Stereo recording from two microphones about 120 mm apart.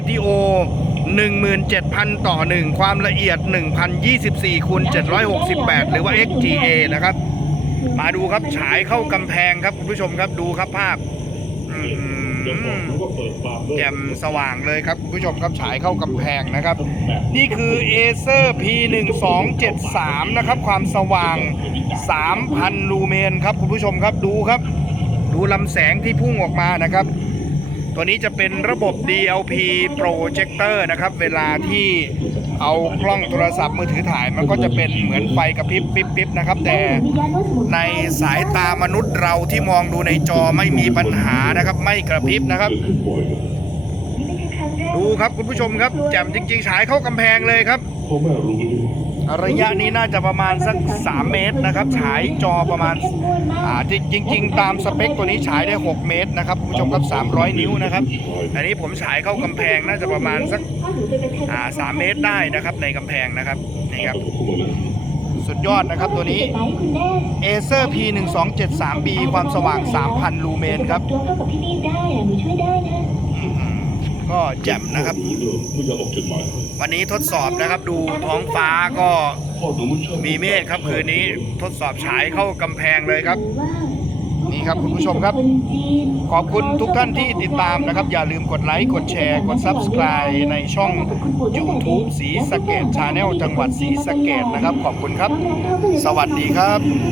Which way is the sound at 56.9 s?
Centre (ahead or behind).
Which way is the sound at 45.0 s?
20° left (ahead or behind).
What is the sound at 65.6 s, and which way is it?
Speech, 30° left (ahead or behind).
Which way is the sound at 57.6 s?
15° left (ahead or behind).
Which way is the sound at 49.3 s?
50° left (ahead or behind).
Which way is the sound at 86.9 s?
25° left (ahead or behind).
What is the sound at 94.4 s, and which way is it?
Speech, 5° right (ahead or behind).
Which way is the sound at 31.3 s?
30° left (ahead or behind).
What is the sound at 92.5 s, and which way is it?
Speech, 25° left (ahead or behind).